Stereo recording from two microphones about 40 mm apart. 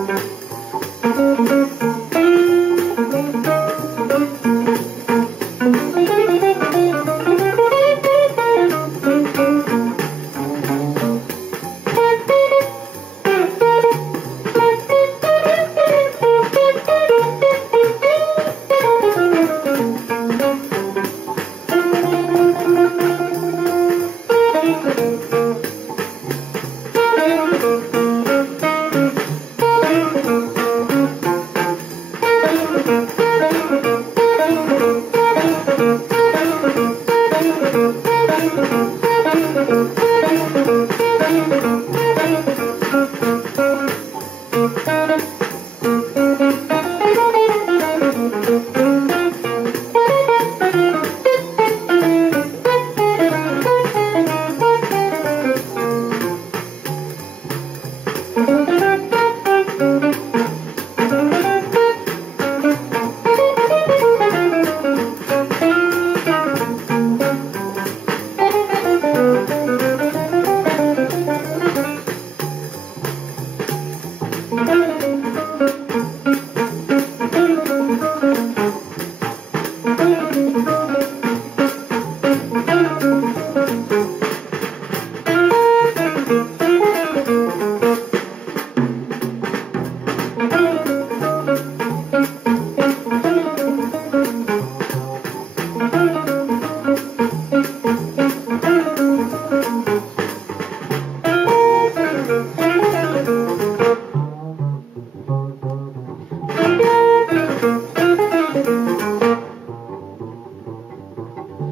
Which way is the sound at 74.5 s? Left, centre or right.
Left.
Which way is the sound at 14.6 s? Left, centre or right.
Centre.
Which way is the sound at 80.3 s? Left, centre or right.
Left.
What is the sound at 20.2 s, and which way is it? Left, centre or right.
Music, left.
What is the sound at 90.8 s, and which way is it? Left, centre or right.
Music, left.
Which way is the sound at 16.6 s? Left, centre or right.
Centre.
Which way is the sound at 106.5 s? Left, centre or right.
Left.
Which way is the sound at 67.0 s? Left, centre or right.
Left.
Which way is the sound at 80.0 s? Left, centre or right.
Centre.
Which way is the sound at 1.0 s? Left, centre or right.
Centre.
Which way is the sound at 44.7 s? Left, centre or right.
Left.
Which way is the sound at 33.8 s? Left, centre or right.
Left.